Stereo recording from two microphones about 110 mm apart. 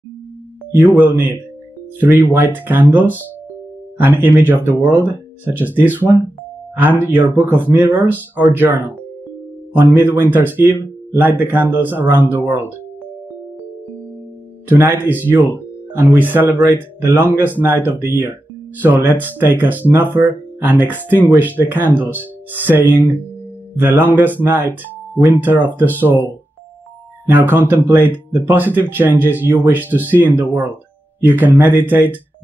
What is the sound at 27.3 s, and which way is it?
Speech, 20° right (ahead or behind).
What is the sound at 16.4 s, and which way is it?
Speech, 25° right (ahead or behind).